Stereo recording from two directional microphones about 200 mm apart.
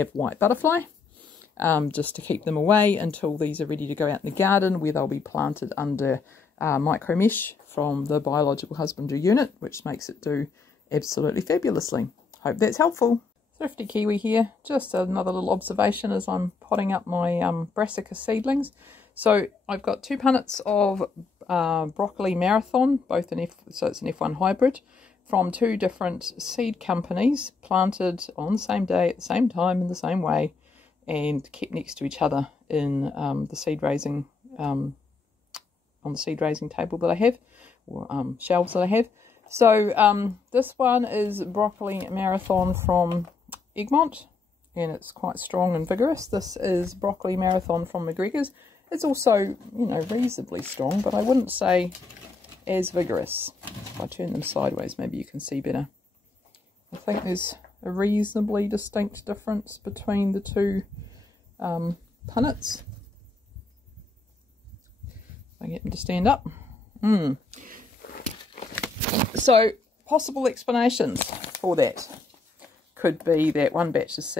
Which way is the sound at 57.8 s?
10° right (ahead or behind).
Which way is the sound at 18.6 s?
10° right (ahead or behind).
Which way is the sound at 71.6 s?
15° right (ahead or behind).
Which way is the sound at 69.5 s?
30° right (ahead or behind).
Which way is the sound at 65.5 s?
5° right (ahead or behind).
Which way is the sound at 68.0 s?
45° left (ahead or behind).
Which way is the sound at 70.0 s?
5° right (ahead or behind).